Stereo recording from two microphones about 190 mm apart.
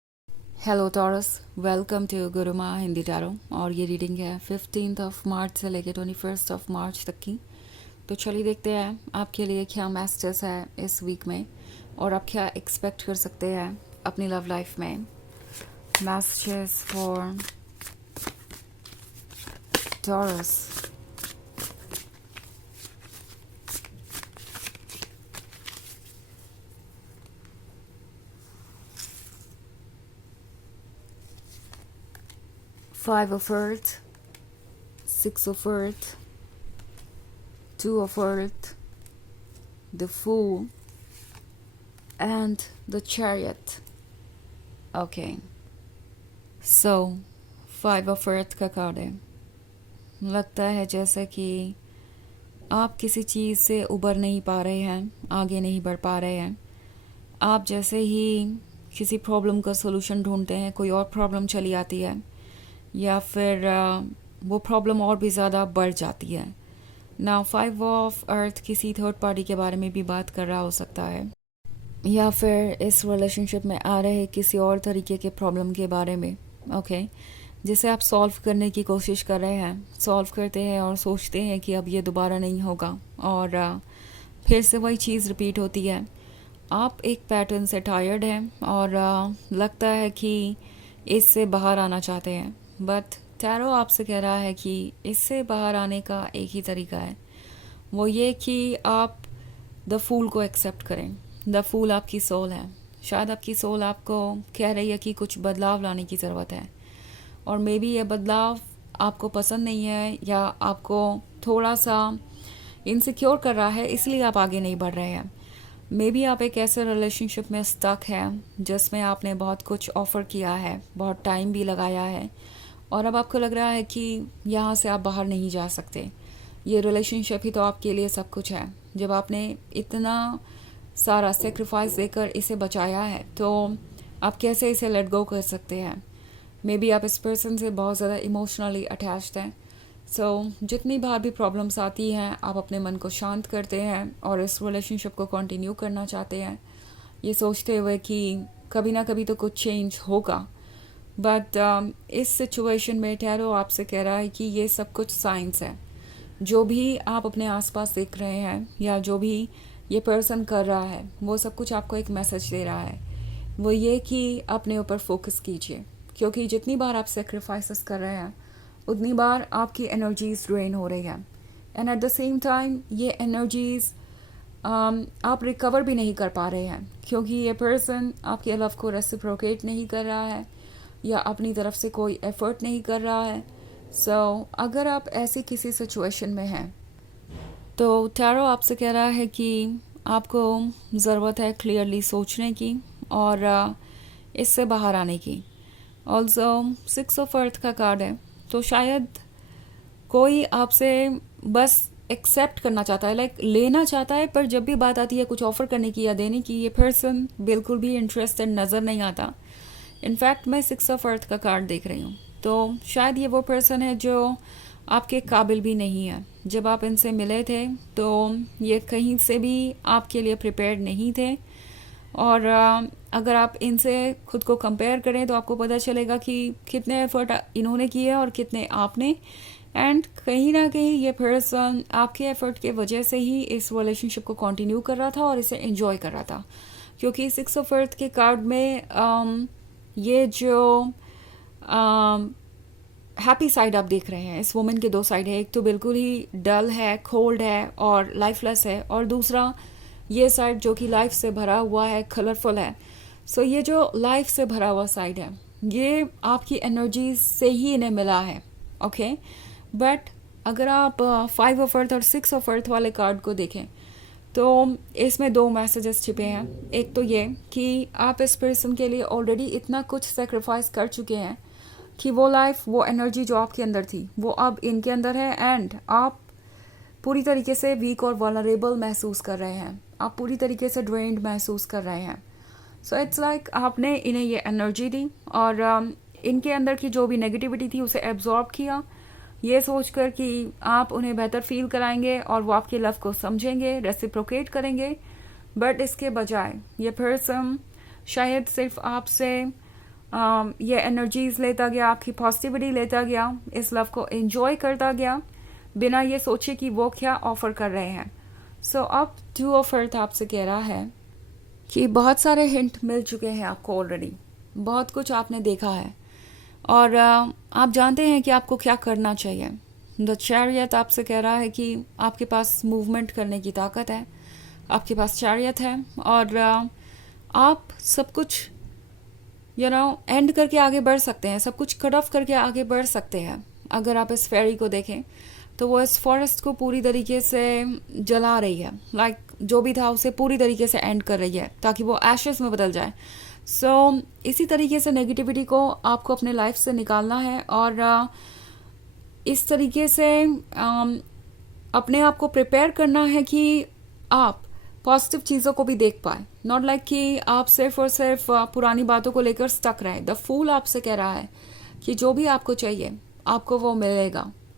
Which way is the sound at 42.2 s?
15° left (ahead or behind).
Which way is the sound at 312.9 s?
10° right (ahead or behind).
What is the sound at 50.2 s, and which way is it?
Speech, 35° right (ahead or behind).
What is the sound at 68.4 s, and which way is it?
Speech, 35° right (ahead or behind).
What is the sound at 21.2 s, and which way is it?
Shuffling cards, 5° right (ahead or behind).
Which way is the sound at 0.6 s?
20° right (ahead or behind).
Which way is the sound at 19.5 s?
5° left (ahead or behind).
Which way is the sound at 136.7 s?
30° right (ahead or behind).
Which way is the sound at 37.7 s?
20° left (ahead or behind).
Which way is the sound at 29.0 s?
Centre (ahead or behind).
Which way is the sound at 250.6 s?
35° right (ahead or behind).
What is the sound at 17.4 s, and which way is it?
Shuffling cards, centre (ahead or behind).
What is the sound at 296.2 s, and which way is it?
A woman's voice, 10° right (ahead or behind).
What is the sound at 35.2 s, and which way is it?
Speech, 20° left (ahead or behind).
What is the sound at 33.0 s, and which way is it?
A woman's voice, 10° left (ahead or behind).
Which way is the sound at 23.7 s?
Centre (ahead or behind).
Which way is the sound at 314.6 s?
25° right (ahead or behind).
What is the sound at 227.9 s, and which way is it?
Speech, 35° right (ahead or behind).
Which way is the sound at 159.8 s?
25° right (ahead or behind).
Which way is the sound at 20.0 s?
15° right (ahead or behind).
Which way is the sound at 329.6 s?
35° right (ahead or behind).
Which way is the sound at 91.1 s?
35° right (ahead or behind).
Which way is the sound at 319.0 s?
35° right (ahead or behind).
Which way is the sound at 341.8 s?
30° right (ahead or behind).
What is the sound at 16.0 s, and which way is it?
Speech, 10° right (ahead or behind).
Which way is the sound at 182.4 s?
25° right (ahead or behind).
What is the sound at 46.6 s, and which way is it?
Speech, 40° right (ahead or behind).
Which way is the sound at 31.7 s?
15° left (ahead or behind).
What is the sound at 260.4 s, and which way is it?
A woman's voice, 40° right (ahead or behind).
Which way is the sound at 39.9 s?
20° left (ahead or behind).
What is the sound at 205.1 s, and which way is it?
A woman's voice, 30° right (ahead or behind).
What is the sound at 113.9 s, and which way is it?
A woman's voice, 30° right (ahead or behind).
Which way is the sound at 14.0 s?
Centre (ahead or behind).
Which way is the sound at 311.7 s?
15° right (ahead or behind).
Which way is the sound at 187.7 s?
30° right (ahead or behind).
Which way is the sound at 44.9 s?
5° right (ahead or behind).